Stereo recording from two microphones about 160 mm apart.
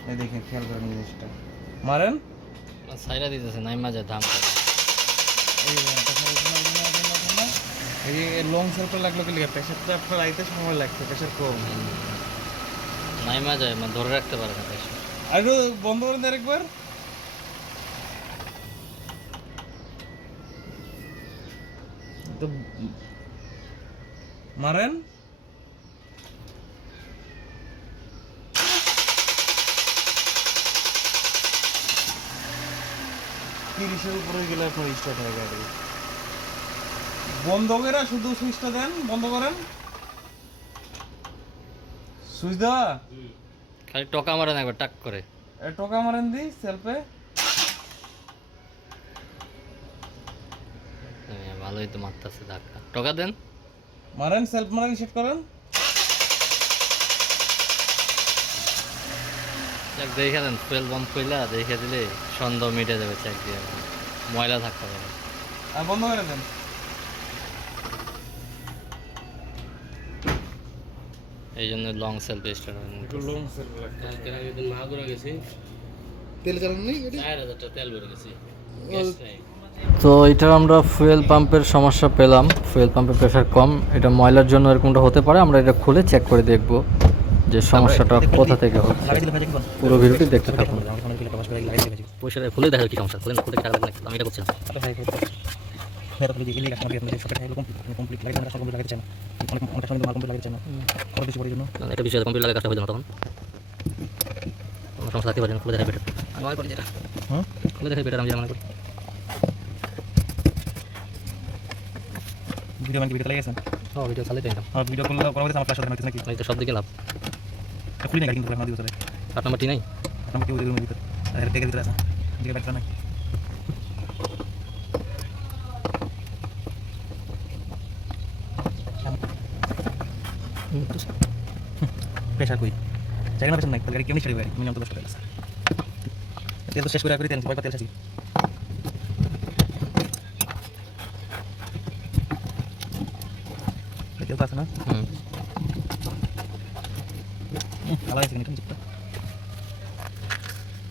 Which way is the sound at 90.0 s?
10° right (ahead or behind).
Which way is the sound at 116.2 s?
Centre (ahead or behind).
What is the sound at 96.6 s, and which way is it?
Speech, 55° left (ahead or behind).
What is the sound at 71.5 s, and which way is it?
Speech, 5° left (ahead or behind).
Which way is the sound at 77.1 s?
70° left (ahead or behind).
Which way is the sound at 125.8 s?
Centre (ahead or behind).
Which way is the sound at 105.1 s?
5° right (ahead or behind).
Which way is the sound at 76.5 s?
50° right (ahead or behind).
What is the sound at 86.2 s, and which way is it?
A man's voice, 10° right (ahead or behind).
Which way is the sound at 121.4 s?
40° left (ahead or behind).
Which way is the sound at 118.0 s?
45° left (ahead or behind).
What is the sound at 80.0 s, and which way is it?
Speech, 15° right (ahead or behind).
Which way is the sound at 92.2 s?
10° right (ahead or behind).